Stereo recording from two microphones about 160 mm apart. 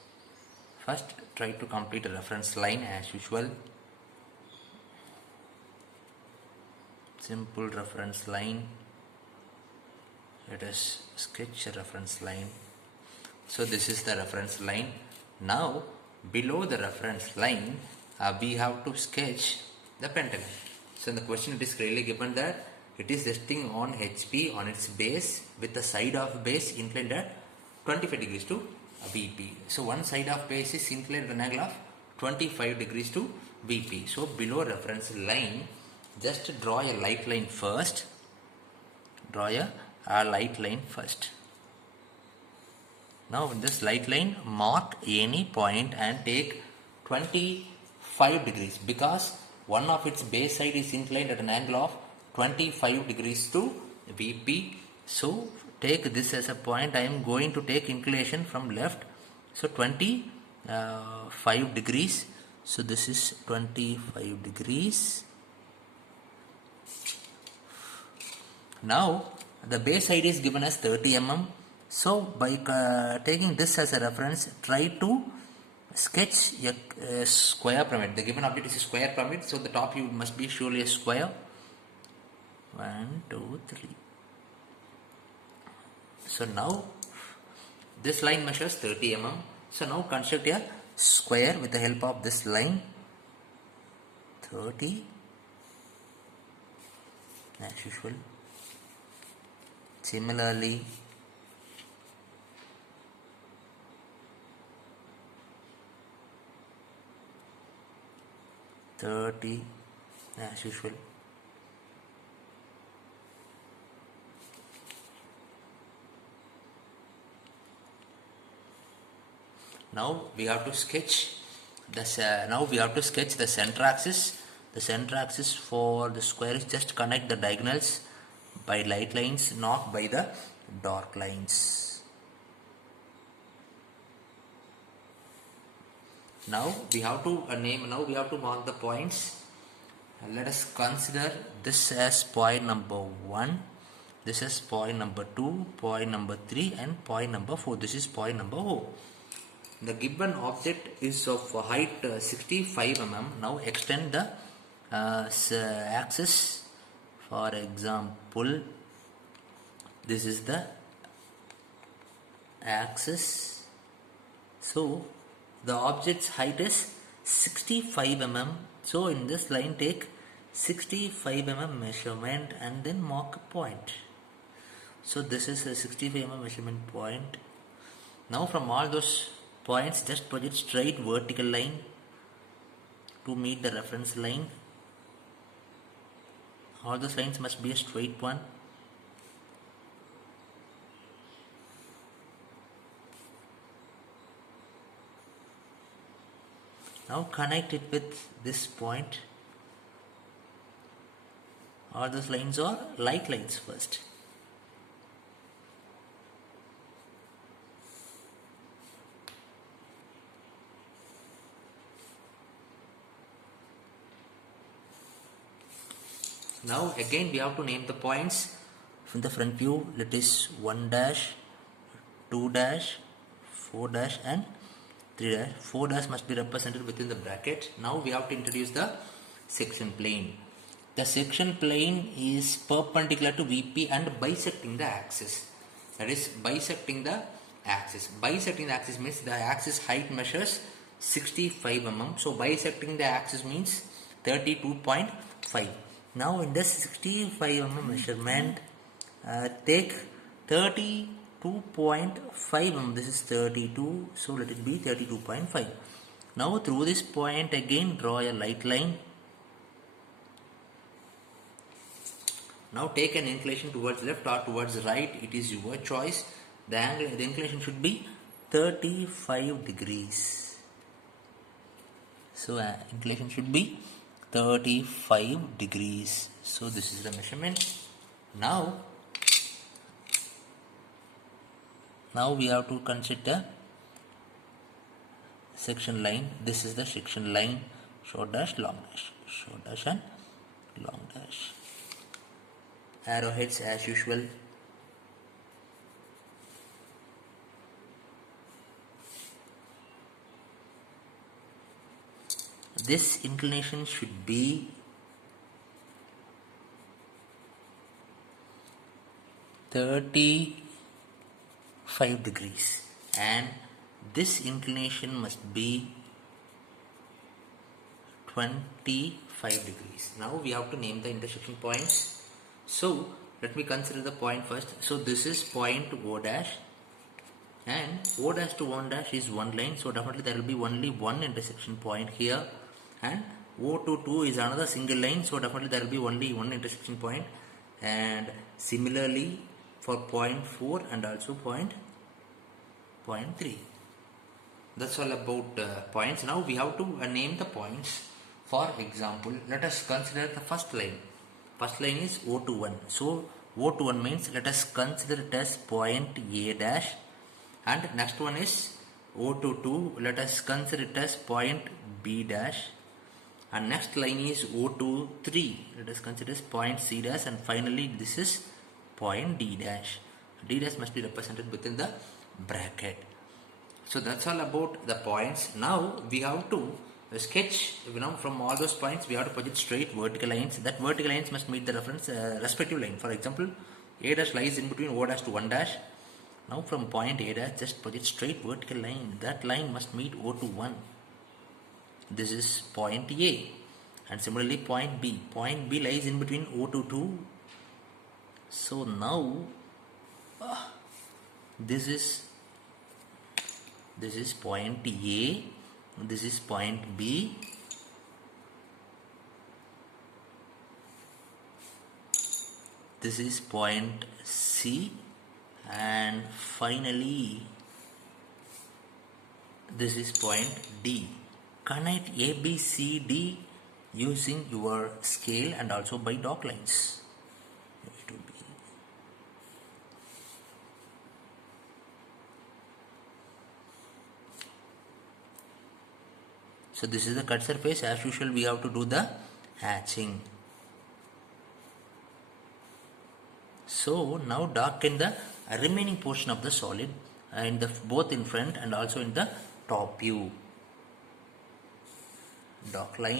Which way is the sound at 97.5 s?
15° left (ahead or behind).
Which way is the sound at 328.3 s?
10° left (ahead or behind).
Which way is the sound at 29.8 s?
15° right (ahead or behind).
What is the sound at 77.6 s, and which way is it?
A man's voice, 10° right (ahead or behind).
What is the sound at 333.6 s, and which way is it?
Speech, 15° left (ahead or behind).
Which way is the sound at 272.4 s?
30° left (ahead or behind).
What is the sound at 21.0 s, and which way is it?
Speech, 10° left (ahead or behind).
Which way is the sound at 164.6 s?
15° left (ahead or behind).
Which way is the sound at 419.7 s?
10° left (ahead or behind).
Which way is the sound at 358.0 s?
10° left (ahead or behind).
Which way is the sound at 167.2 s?
10° left (ahead or behind).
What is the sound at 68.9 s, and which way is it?
A man's voice, 5° left (ahead or behind).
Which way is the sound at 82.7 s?
10° left (ahead or behind).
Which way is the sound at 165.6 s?
10° left (ahead or behind).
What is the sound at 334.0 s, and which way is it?
A man's voice, 10° left (ahead or behind).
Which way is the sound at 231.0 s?
50° left (ahead or behind).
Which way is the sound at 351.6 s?
10° left (ahead or behind).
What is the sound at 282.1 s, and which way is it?
A man's voice, 40° left (ahead or behind).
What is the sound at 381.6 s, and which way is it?
Speech, 10° left (ahead or behind).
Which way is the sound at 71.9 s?
20° left (ahead or behind).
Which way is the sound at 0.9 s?
10° left (ahead or behind).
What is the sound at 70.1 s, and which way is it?
A man's voice, 40° left (ahead or behind).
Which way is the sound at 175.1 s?
10° left (ahead or behind).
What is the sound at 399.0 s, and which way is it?
Speech, 5° left (ahead or behind).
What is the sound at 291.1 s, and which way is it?
Speech, 40° left (ahead or behind).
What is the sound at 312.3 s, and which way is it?
A man's voice, 10° left (ahead or behind).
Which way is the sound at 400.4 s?
5° left (ahead or behind).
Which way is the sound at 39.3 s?
10° left (ahead or behind).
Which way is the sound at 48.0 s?
45° left (ahead or behind).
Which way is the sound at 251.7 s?
15° left (ahead or behind).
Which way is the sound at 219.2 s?
25° right (ahead or behind).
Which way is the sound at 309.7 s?
30° left (ahead or behind).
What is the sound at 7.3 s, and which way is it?
Speech, 5° left (ahead or behind).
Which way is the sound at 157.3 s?
5° left (ahead or behind).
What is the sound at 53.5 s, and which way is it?
Speech, 25° left (ahead or behind).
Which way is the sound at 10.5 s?
10° left (ahead or behind).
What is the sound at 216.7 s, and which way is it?
A man's voice, centre (ahead or behind).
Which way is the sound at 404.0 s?
5° left (ahead or behind).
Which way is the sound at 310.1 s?
30° left (ahead or behind).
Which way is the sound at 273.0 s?
50° left (ahead or behind).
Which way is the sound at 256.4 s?
Centre (ahead or behind).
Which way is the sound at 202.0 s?
5° left (ahead or behind).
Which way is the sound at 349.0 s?
15° right (ahead or behind).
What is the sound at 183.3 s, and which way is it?
Speech, 10° left (ahead or behind).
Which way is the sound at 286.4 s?
35° left (ahead or behind).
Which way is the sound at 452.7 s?
20° left (ahead or behind).